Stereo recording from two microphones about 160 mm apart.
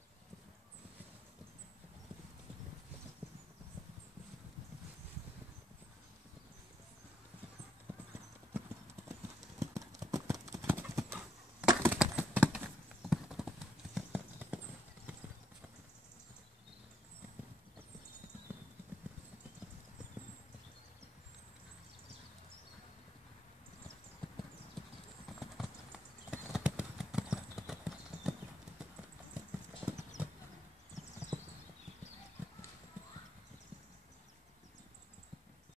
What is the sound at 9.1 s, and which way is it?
Clip-clop, 20° right (ahead or behind).